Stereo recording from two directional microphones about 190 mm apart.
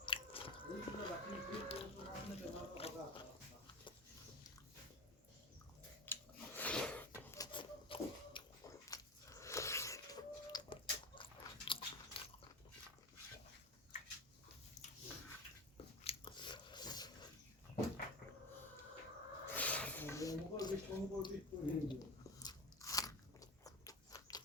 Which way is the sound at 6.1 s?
10° left (ahead or behind).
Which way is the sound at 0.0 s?
25° left (ahead or behind).